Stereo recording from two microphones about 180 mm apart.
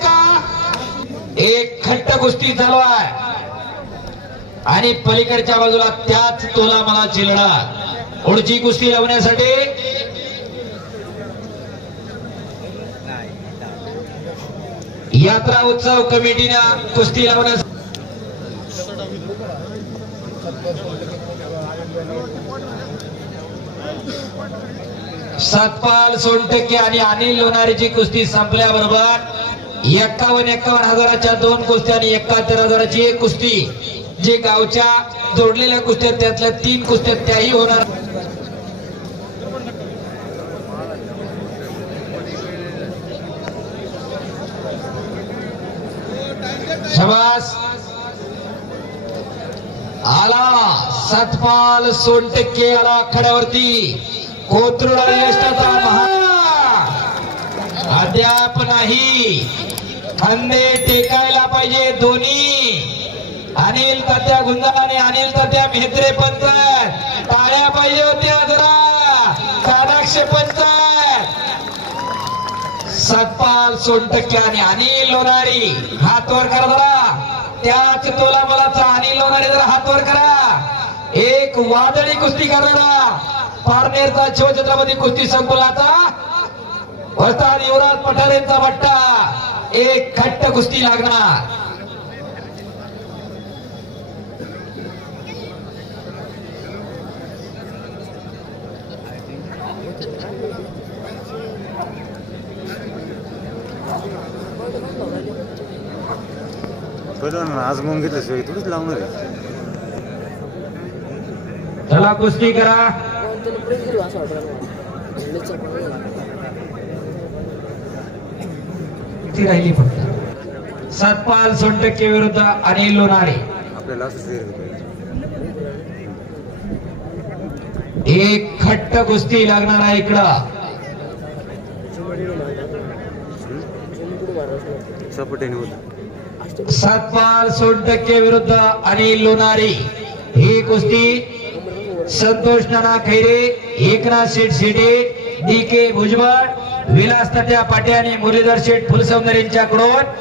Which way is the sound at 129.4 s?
50° left (ahead or behind).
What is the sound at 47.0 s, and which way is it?
A man's voice, 35° left (ahead or behind).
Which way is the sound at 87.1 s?
35° left (ahead or behind).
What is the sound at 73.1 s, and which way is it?
Speech, 30° left (ahead or behind).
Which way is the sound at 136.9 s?
50° left (ahead or behind).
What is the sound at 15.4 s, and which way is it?
A man's voice, 35° left (ahead or behind).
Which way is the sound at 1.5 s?
25° left (ahead or behind).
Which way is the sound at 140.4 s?
50° left (ahead or behind).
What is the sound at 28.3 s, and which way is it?
Speech, 40° left (ahead or behind).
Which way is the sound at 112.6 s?
55° left (ahead or behind).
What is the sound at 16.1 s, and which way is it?
A man's voice, 45° left (ahead or behind).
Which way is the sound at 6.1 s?
40° left (ahead or behind).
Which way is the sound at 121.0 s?
50° left (ahead or behind).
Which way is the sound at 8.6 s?
40° left (ahead or behind).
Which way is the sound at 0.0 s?
35° left (ahead or behind).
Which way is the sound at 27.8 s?
25° left (ahead or behind).